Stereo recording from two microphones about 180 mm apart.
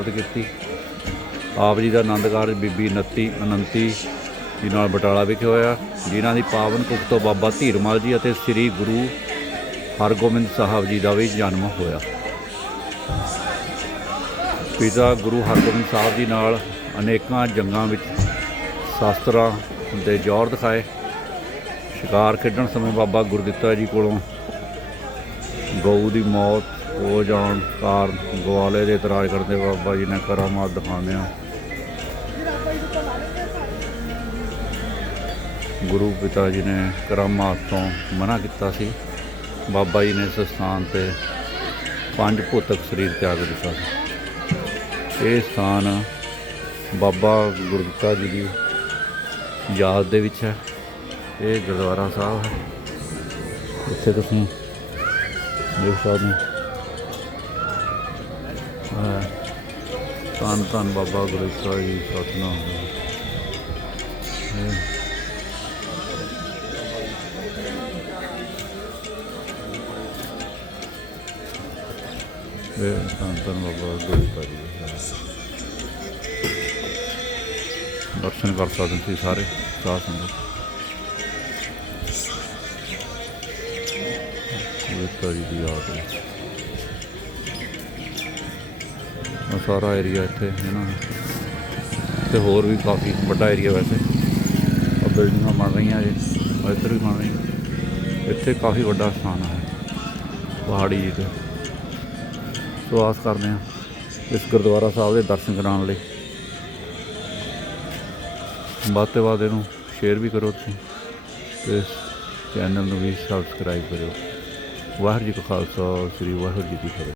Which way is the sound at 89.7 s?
5° left (ahead or behind).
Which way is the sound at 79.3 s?
40° left (ahead or behind).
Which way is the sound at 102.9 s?
15° left (ahead or behind).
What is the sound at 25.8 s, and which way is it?
Speech, 10° left (ahead or behind).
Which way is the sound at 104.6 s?
20° left (ahead or behind).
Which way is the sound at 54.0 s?
30° left (ahead or behind).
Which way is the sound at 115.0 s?
10° left (ahead or behind).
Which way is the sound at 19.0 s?
5° left (ahead or behind).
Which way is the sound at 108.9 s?
10° left (ahead or behind).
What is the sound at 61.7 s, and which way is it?
Speech, 45° left (ahead or behind).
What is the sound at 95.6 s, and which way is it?
Speech, 15° left (ahead or behind).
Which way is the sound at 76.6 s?
40° left (ahead or behind).